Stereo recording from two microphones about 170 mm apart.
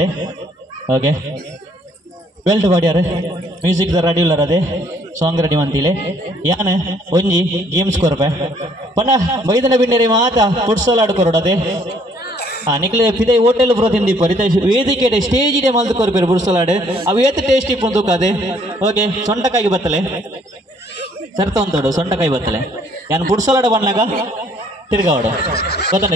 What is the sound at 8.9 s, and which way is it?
A man's voice, 20° right (ahead or behind).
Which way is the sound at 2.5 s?
20° right (ahead or behind).